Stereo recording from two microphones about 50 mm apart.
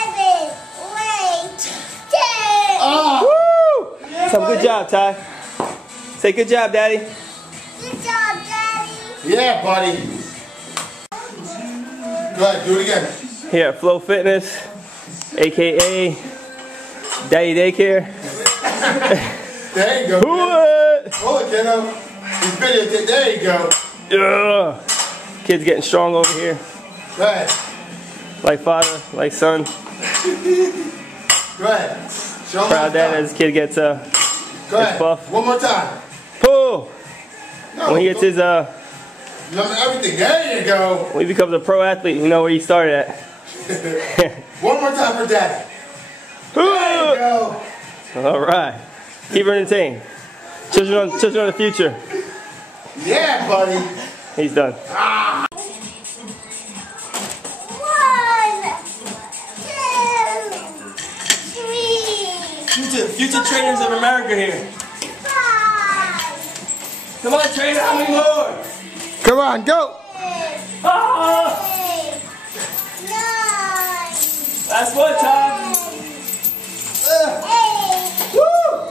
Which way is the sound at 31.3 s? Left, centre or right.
Right.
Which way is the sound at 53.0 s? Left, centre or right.
Right.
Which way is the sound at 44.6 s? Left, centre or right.
Right.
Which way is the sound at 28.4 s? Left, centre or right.
Centre.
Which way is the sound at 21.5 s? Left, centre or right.
Right.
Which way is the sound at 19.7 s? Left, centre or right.
Right.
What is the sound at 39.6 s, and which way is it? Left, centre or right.
Speech, right.